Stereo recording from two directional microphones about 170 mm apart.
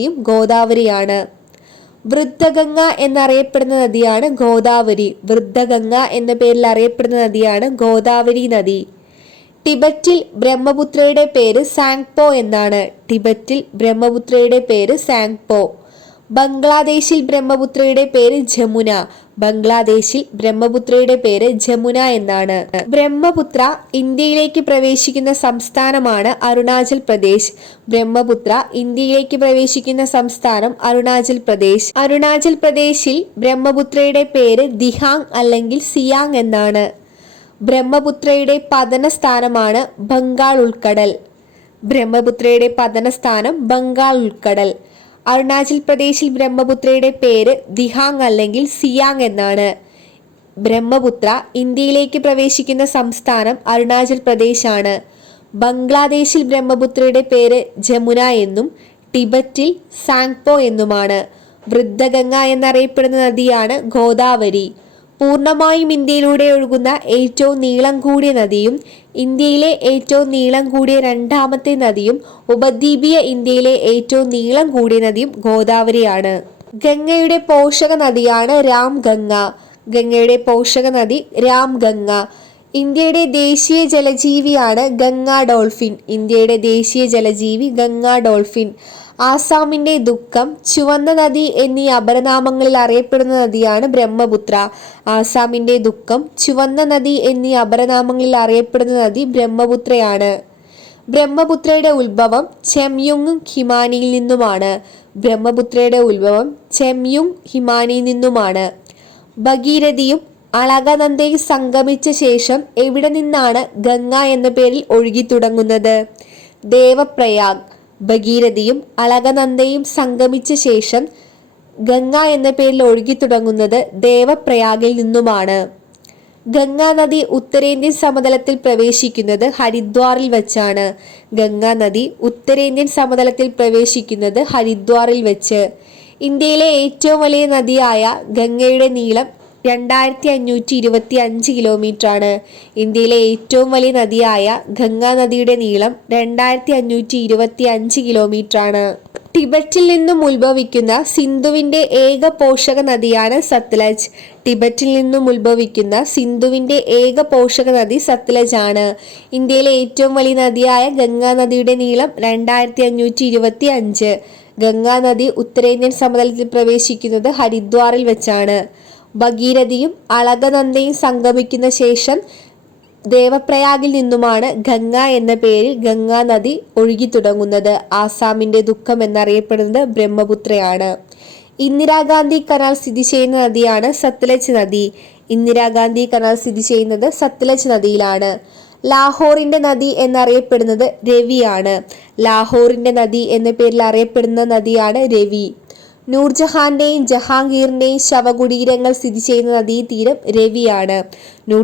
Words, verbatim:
ഗോദാവരിയാണ്. വൃദ്ധഗംഗ എന്നറിയപ്പെടുന്ന നദിയാണ് ഗോദാവരി. വൃദ്ധഗംഗ എന്ന പേരിൽ അറിയപ്പെടുന്ന നദിയാണ് ഗോദാവരി നദി. ടിബറ്റിൽ ബ്രഹ്മപുത്രയുടെ പേര് സാങ്പോ എന്നാണ്. ടിബറ്റിൽ ബ്രഹ്മപുത്രയുടെ പേര് സാങ്പോ. ബംഗ്ലാദേശിൽ ബ്രഹ്മപുത്രയുടെ പേര് ജമുന. ബംഗ്ലാദേശിൽ ബ്രഹ്മപുത്രയുടെ പേര് ജമുന എന്നാണ്. ബ്രഹ്മപുത്ര ഇന്ത്യയിലേക്ക് പ്രവേശിക്കുന്ന സംസ്ഥാനമാണ് അരുണാചൽ പ്രദേശ്. ബ്രഹ്മപുത്ര ഇന്ത്യയിലേക്ക് പ്രവേശിക്കുന്ന സംസ്ഥാനം അരുണാചൽ പ്രദേശ്. അരുണാചൽ പ്രദേശിൽ ബ്രഹ്മപുത്രയുടെ പേര് ദിഹാങ് അല്ലെങ്കിൽ സിയാങ് എന്നാണ്. ബ്രഹ്മപുത്രയുടെ പതന സ്ഥാനമാണ് ബംഗാൾ ഉൾക്കടൽ. ബ്രഹ്മപുത്രയുടെ പതന സ്ഥാനം ബംഗാൾ ഉൾക്കടൽ. അരുണാചൽ പ്രദേശിൽ ബ്രഹ്മപുത്രയുടെ പേര് ദിഹാങ് അല്ലെങ്കിൽ സിയാങ് എന്നാണ്. ബ്രഹ്മപുത്ര ഇന്ത്യയിലേക്ക് പ്രവേശിക്കുന്ന സംസ്ഥാനം അരുണാചൽ പ്രദേശാണ്. ബംഗ്ലാദേശിൽ ബ്രഹ്മപുത്രയുടെ പേര് ജമുന എന്നും ടിബറ്റിൽ സാങ്പോ എന്നുമാണ്. വൃദ്ധഗംഗ എന്നറിയപ്പെടുന്ന നദിയാണ് ഗോദാവരി. പൂർണ്ണമായും ഇന്ത്യയിലൂടെ ഒഴുകുന്ന ഏറ്റവും നീളം കൂടിയ നദിയും ഇന്ത്യയിലെ ഏറ്റവും നീളം കൂടിയ രണ്ടാമത്തെ നദിയും ഉപദ്വീപീയ ഇന്ത്യയിലെ ഏറ്റവും നീളം കൂടിയ നദിയും ഗോദാവരിയാണ്. ഗംഗയുടെ പോഷക നദിയാണ് രാംഗംഗ. ഗംഗയുടെ പോഷക നദി രാംഗംഗ. ഇന്ത്യയുടെ ദേശീയ ജലജീവിയാണ് ഗംഗാ ഡോൾഫിൻ. ഇന്ത്യയുടെ ദേശീയ ജലജീവി ഗംഗാ ഡോൾഫിൻ. ആസാമിന്റെ ദുഃഖം, ചുവന്ന നദി എന്നീ അപരനാമങ്ങളിൽ അറിയപ്പെടുന്ന നദിയാണ് ബ്രഹ്മപുത്ര. ആസാമിന്റെ ദുഃഖം, ചുവന്ന നദി എന്നീ അപരനാമങ്ങളിൽ അറിയപ്പെടുന്ന നദി ബ്രഹ്മപുത്രയാണ്. ബ്രഹ്മപുത്രയുടെ ഉത്ഭവം ചെമ്യുങ് ഹിമാനിയിൽ നിന്നുമാണ്. ബ്രഹ്മപുത്രയുടെ ഉത്ഭവം ചെമ്യുങ് ഹിമാനിയിൽ നിന്നുമാണ്. ഭഗീരഥിയും അളകനന്ദയും സംഗമിച്ച ശേഷം എവിടെ നിന്നാണ് ഗംഗ എന്ന പേരിൽ ഒഴുകി തുടങ്ങുന്നത്? ദേവപ്രയാഗ്. ഭഗീരഥിയും അളകനന്ദയും സംഗമിച്ച ശേഷം ഗംഗ എന്ന പേരിൽ ഒഴുകി തുടങ്ങുന്നത് ദേവപ്രയാഗിൽ നിന്നുമാണ്. ഗംഗാ നദി ഉത്തരേന്ത്യൻ സമതലത്തിൽ പ്രവേശിക്കുന്നത് ഹരിദ്വാറിൽ വെച്ചാണ്. ഗംഗാ നദി ഉത്തരേന്ത്യൻ സമതലത്തിൽ പ്രവേശിക്കുന്നത് ഹരിദ്വാറിൽ വെച്ച്. ഇന്ത്യയിലെ ഏറ്റവും വലിയ നദിയായ ഗംഗയുടെ നീളം രണ്ടായിരത്തി അഞ്ഞൂറ്റി ഇരുപത്തി അഞ്ച് കിലോമീറ്റർ ആണ്. ഇന്ത്യയിലെ ഏറ്റവും വലിയ നദിയായ ഗംഗാ നദിയുടെ നീളം രണ്ടായിരത്തി അഞ്ഞൂറ്റി ഇരുപത്തി അഞ്ച് കിലോമീറ്റർ ആണ്. ടിബറ്റിൽ നിന്നും ഉത്ഭവിക്കുന്ന സിന്ധുവിന്റെ ഏക പോഷക നദിയാണ് സത്ലജ്. ടിബറ്റിൽ നിന്നും ഉത്ഭവിക്കുന്ന സിന്ധുവിന്റെ ഏക പോഷക നദി സത്ലജ് ആണ്. ഇന്ത്യയിലെ ഏറ്റവും വലിയ നദിയായ ഗംഗാ നദിയുടെ നീളം രണ്ടായിരത്തി അഞ്ഞൂറ്റി ഇരുപത്തി അഞ്ച്. ഗംഗാ നദി ഉത്തരേന്ത്യൻ സമതലത്തിൽ പ്രവേശിക്കുന്നത് ഹരിദ്വാറിൽ വെച്ചാണ്. ഭഗീരഥിയും അളകനന്ദയും സംഗമിക്കുന്ന ശേഷം ദേവപ്രയാഗിൽ നിന്നുമാണ് ഗംഗ എന്ന പേരിൽ ഗംഗാ നദി ഒഴുകി തുടങ്ങുന്നത്. ആസാമിന്റെ ദുഃഖം എന്നറിയപ്പെടുന്നത് ബ്രഹ്മപുത്രയാണ്. ഇന്ദിരാഗാന്ധി കനാൽ സ്ഥിതി ചെയ്യുന്ന നദിയാണ് സത്ലജ് നദി. ഇന്ദിരാഗാന്ധി കനാൽ സ്ഥിതി ചെയ്യുന്നത് സത്ലജ് നദിയിലാണ്. ലാഹോറിന്റെ നദി എന്നറിയപ്പെടുന്നത് രവിയാണ്. ലാഹോറിന്റെ നദി എന്ന പേരിൽ അറിയപ്പെടുന്ന നദിയാണ് രവി. നൂർജഹാന്റെയും ജഹാംഗീറിന്റെയും ശവകുടീരങ്ങൾ സ്ഥിതി ചെയ്യുന്ന നദീതീരം രവിയാണ്.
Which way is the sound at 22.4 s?
35° left (ahead or behind).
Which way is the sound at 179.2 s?
35° left (ahead or behind).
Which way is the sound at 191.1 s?
35° left (ahead or behind).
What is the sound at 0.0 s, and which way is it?
A woman's voice, 25° left (ahead or behind).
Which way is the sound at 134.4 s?
30° left (ahead or behind).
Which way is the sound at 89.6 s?
30° left (ahead or behind).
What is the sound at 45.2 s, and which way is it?
A woman's voice, 30° left (ahead or behind).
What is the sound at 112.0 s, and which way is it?
A woman's voice, 25° left (ahead or behind).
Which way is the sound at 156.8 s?
30° left (ahead or behind).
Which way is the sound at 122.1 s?
25° left (ahead or behind).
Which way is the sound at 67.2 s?
30° left (ahead or behind).